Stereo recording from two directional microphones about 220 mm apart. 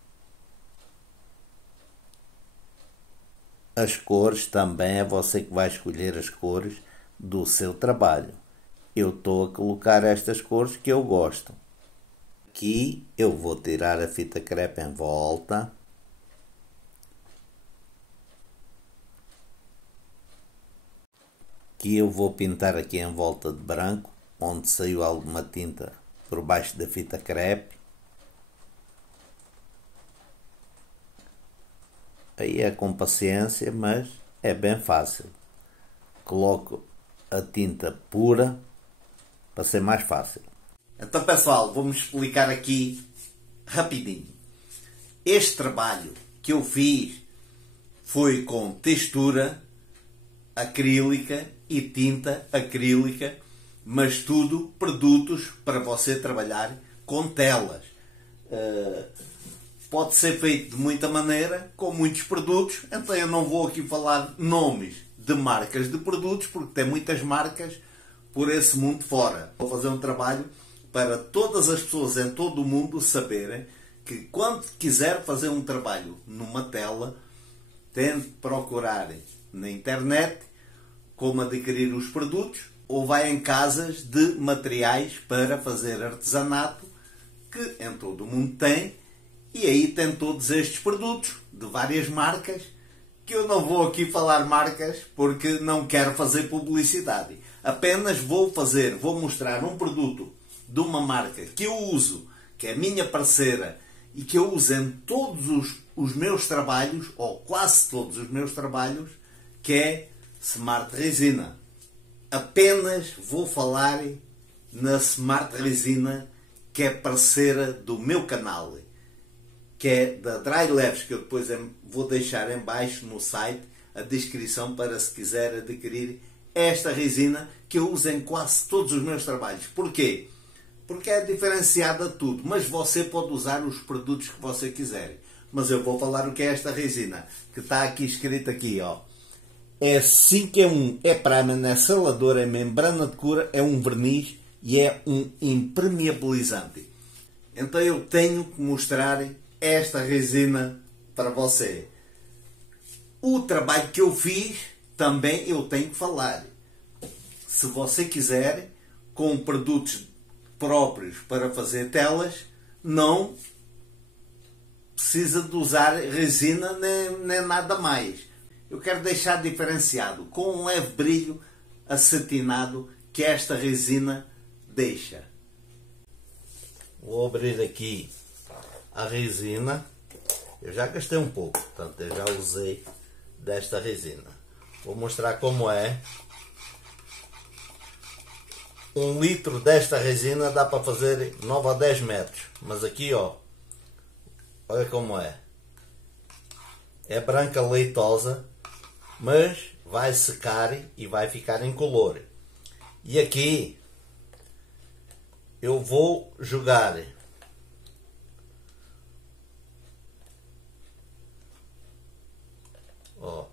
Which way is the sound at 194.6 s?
Centre (ahead or behind).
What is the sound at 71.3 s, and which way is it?
Speech, centre (ahead or behind).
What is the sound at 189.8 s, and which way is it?
Speech, centre (ahead or behind).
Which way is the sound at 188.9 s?
Centre (ahead or behind).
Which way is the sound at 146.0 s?
5° right (ahead or behind).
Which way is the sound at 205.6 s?
Centre (ahead or behind).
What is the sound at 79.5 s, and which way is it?
Speech, centre (ahead or behind).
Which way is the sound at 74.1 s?
Centre (ahead or behind).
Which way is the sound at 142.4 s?
25° right (ahead or behind).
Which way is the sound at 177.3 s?
Centre (ahead or behind).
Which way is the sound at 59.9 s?
5° left (ahead or behind).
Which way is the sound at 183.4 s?
5° left (ahead or behind).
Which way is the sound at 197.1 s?
Centre (ahead or behind).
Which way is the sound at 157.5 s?
10° left (ahead or behind).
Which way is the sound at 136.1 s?
5° left (ahead or behind).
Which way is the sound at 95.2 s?
Centre (ahead or behind).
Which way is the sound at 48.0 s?
Centre (ahead or behind).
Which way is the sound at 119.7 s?
Centre (ahead or behind).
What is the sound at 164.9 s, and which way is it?
Speech, centre (ahead or behind).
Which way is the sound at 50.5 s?
5° left (ahead or behind).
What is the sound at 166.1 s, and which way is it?
Speech, centre (ahead or behind).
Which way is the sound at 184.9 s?
Centre (ahead or behind).